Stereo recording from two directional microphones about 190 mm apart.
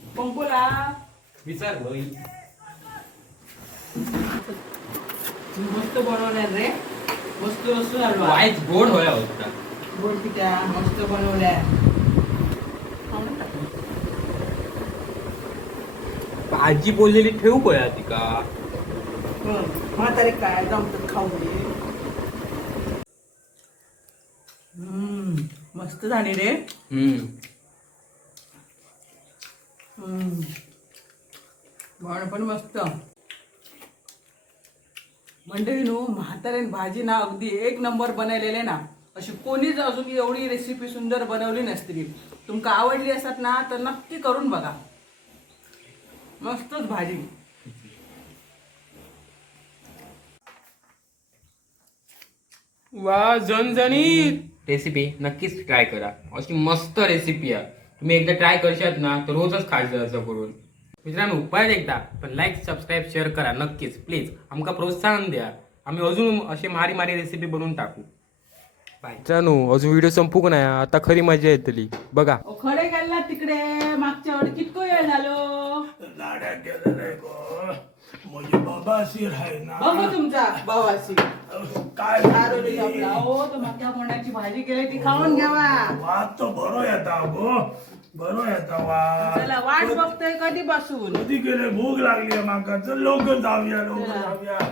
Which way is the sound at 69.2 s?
50° left (ahead or behind).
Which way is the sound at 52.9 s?
5° left (ahead or behind).